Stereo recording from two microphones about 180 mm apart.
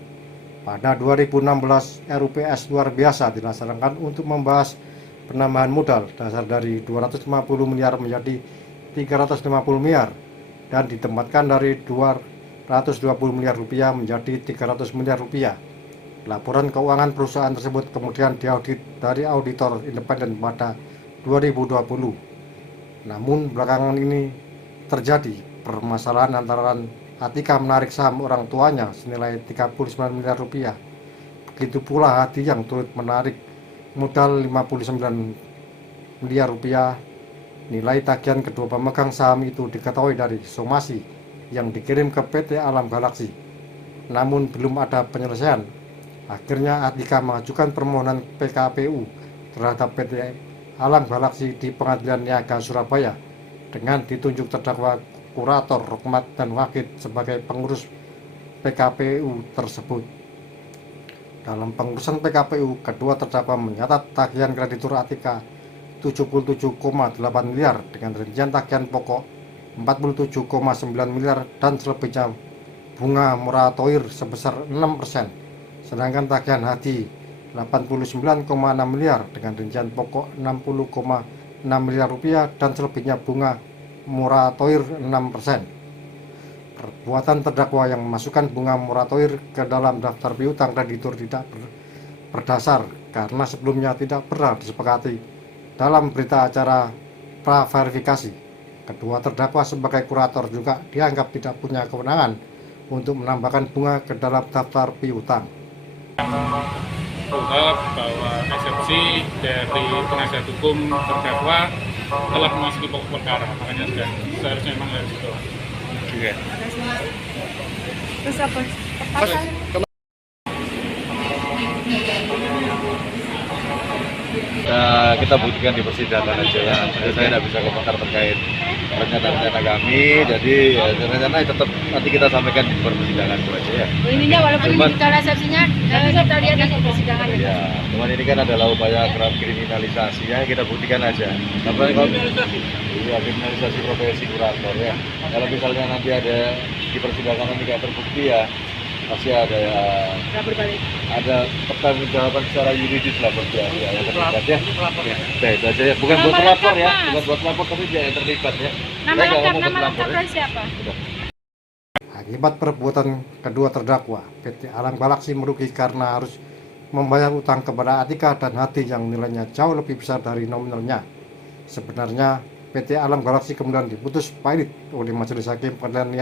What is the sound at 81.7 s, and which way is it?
A man's voice, 20° left (ahead or behind).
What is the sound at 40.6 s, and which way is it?
Speech, 30° left (ahead or behind).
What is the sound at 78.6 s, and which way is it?
A man's voice, 20° left (ahead or behind).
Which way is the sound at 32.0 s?
20° left (ahead or behind).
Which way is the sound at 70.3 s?
20° left (ahead or behind).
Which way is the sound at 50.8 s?
25° left (ahead or behind).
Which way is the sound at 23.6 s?
25° left (ahead or behind).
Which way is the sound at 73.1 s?
20° left (ahead or behind).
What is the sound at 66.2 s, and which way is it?
A man's voice, 25° left (ahead or behind).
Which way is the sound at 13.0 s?
20° left (ahead or behind).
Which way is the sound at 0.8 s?
25° left (ahead or behind).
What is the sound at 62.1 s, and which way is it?
A man's voice, 25° left (ahead or behind).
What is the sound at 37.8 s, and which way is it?
Speech, 25° left (ahead or behind).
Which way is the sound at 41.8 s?
20° left (ahead or behind).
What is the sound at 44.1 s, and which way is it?
A man's voice, 25° left (ahead or behind).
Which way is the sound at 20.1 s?
25° left (ahead or behind).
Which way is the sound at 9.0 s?
25° left (ahead or behind).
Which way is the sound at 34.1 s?
25° left (ahead or behind).